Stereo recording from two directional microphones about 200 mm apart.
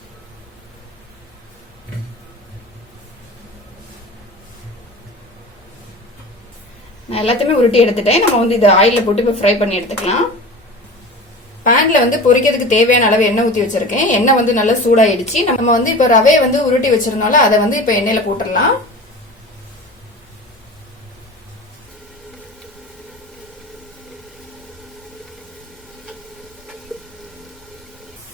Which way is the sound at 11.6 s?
40° left (ahead or behind).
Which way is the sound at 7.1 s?
30° left (ahead or behind).